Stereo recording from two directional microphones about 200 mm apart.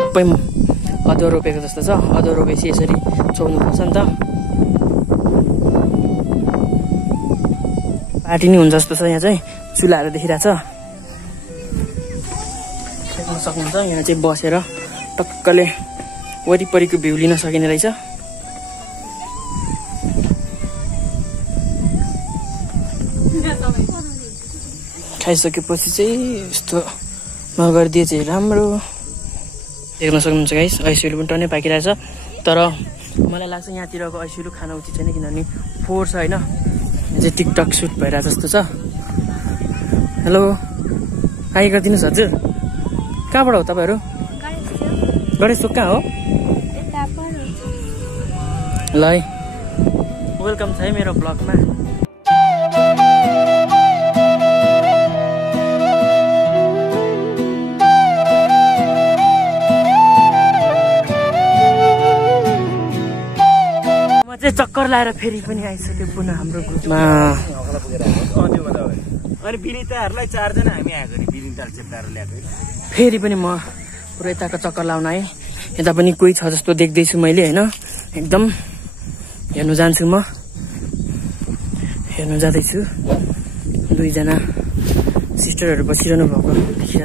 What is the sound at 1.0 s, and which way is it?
Speech, 5° right (ahead or behind).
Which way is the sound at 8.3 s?
10° right (ahead or behind).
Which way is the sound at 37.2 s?
10° right (ahead or behind).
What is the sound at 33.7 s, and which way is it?
Speech, centre (ahead or behind).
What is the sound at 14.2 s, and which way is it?
Speech, 10° left (ahead or behind).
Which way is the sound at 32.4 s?
20° left (ahead or behind).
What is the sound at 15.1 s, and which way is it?
Speech, 15° right (ahead or behind).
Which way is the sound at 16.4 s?
Centre (ahead or behind).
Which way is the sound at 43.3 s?
15° right (ahead or behind).